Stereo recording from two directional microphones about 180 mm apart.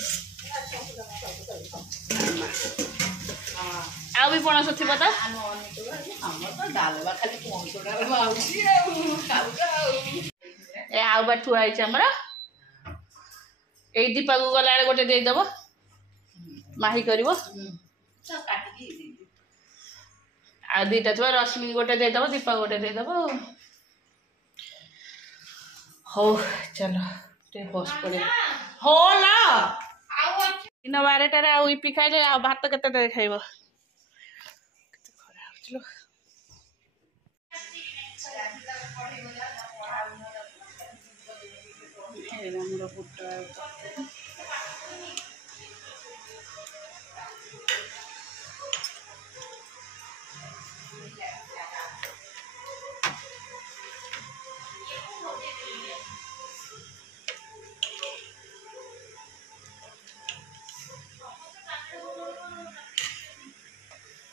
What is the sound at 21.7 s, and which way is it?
Speech, 5° left (ahead or behind).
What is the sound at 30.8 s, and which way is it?
Speech, 15° left (ahead or behind).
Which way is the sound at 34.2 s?
5° left (ahead or behind).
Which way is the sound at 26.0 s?
10° left (ahead or behind).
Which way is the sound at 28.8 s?
10° left (ahead or behind).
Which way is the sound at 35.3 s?
5° left (ahead or behind).